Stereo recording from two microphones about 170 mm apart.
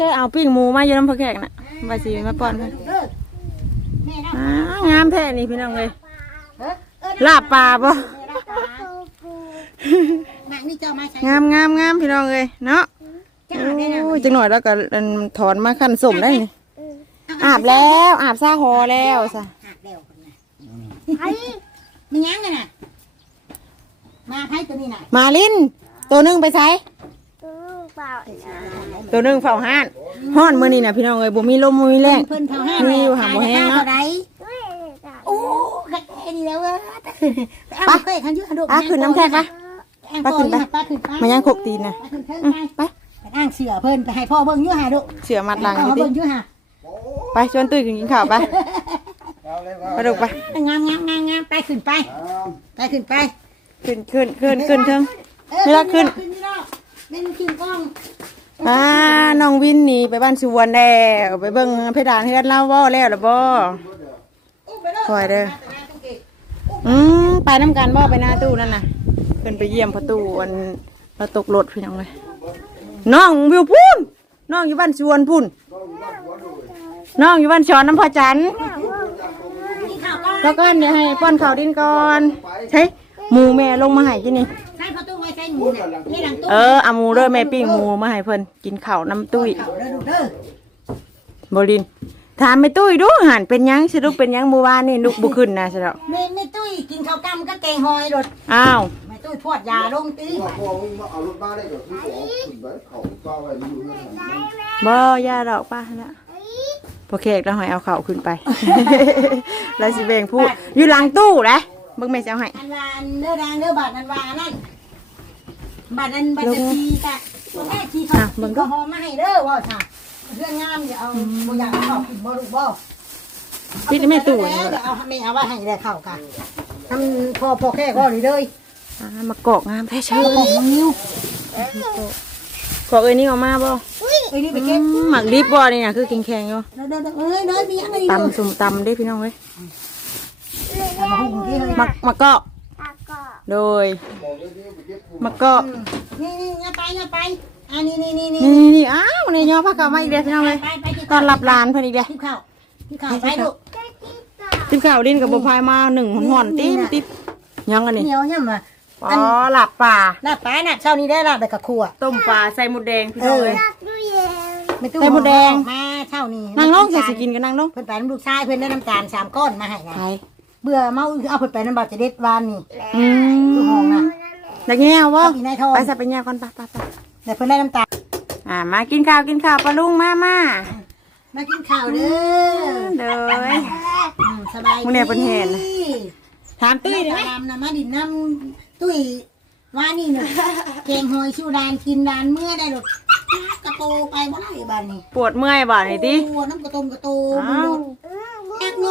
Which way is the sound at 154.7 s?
40° right (ahead or behind).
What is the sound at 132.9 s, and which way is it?
Speech, 5° right (ahead or behind).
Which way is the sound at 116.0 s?
5° left (ahead or behind).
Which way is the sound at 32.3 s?
45° right (ahead or behind).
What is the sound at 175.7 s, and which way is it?
A woman's voice, 15° right (ahead or behind).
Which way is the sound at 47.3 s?
10° left (ahead or behind).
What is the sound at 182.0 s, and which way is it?
Speech, 20° right (ahead or behind).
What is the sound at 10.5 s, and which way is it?
A woman's voice, 55° left (ahead or behind).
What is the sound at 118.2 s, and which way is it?
Speech, 15° right (ahead or behind).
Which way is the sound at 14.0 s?
25° right (ahead or behind).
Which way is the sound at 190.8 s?
25° right (ahead or behind).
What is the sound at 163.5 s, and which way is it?
Child singing, 80° right.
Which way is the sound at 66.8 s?
20° right (ahead or behind).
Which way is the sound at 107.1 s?
Centre (ahead or behind).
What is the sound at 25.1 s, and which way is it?
Speech, 25° right (ahead or behind).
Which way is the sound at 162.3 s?
10° right (ahead or behind).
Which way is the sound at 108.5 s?
15° right (ahead or behind).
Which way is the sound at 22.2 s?
45° right (ahead or behind).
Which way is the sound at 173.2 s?
20° right (ahead or behind).